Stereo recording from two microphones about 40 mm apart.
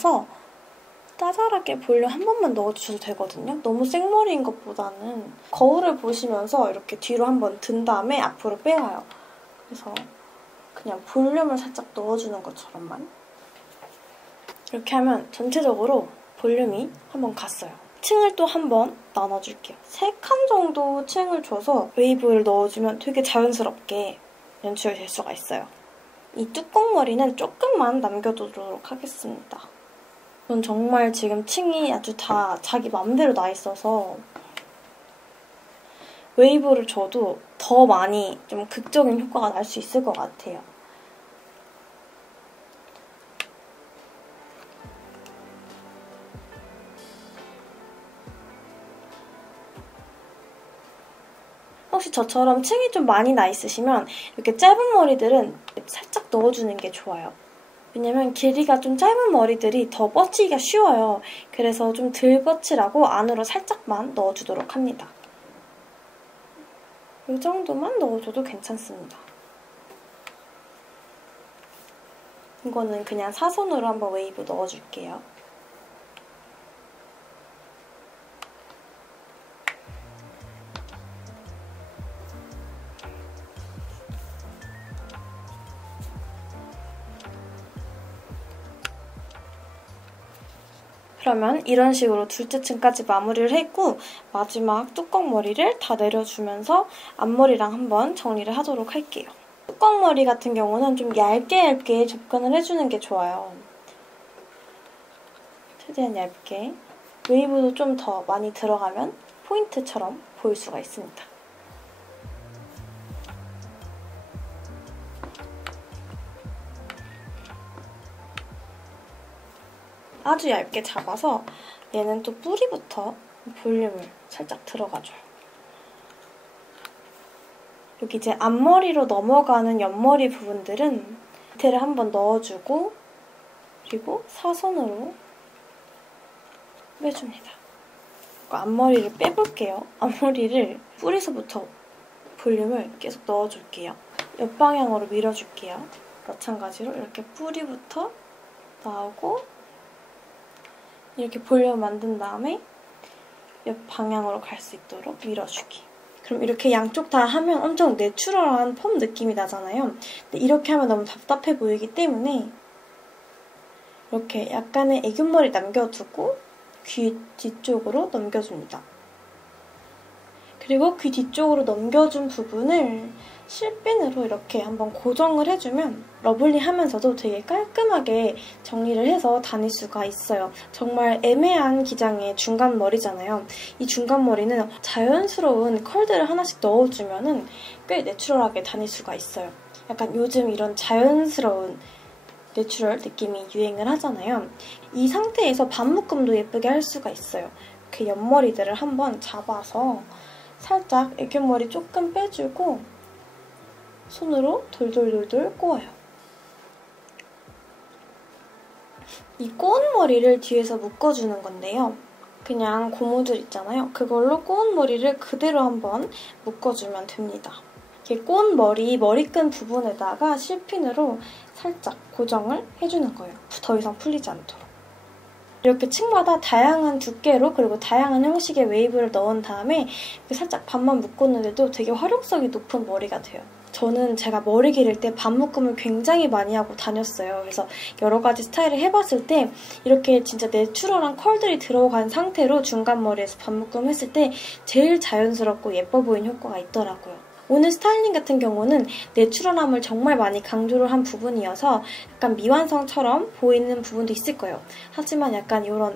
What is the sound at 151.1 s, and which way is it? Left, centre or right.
A woman's voice, centre.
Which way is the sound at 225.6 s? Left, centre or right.
Centre.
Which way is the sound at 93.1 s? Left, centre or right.
Centre.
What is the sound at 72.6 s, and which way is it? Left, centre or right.
Speech, centre.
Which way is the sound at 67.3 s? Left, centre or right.
Centre.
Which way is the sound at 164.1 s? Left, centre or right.
Centre.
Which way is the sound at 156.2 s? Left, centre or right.
Centre.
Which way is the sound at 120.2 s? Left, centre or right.
Centre.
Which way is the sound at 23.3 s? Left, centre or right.
Centre.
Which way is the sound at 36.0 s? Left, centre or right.
Centre.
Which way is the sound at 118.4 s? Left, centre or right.
Centre.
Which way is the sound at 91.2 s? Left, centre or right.
Centre.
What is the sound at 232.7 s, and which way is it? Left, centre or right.
Speech, centre.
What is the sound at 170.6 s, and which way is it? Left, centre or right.
Speech, centre.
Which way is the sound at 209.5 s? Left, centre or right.
Centre.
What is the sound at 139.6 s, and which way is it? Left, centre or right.
A woman's voice, centre.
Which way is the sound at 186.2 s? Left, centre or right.
Centre.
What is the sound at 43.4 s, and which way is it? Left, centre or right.
Tick, centre.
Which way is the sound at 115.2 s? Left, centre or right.
Centre.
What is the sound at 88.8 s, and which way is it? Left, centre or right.
Tick-tock, centre.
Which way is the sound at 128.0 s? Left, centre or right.
Centre.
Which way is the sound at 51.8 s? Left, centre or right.
Centre.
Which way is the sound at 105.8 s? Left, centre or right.
Centre.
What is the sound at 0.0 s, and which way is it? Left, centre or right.
Speech, centre.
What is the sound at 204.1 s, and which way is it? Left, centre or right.
A woman's voice, centre.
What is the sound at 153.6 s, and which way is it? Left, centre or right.
Speech, centre.